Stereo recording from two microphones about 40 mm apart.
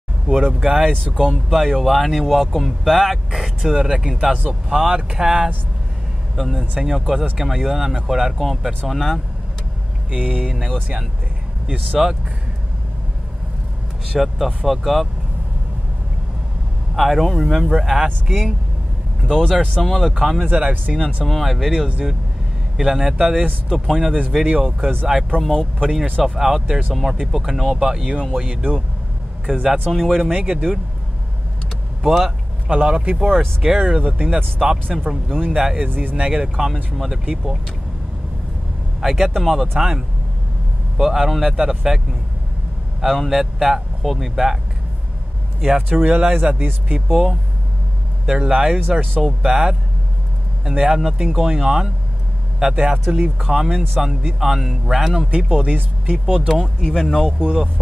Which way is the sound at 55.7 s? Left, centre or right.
Right.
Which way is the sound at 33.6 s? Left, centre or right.
Centre.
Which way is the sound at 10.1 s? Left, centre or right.
Right.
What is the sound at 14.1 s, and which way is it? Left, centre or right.
Speech, centre.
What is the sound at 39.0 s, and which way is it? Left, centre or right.
Speech, centre.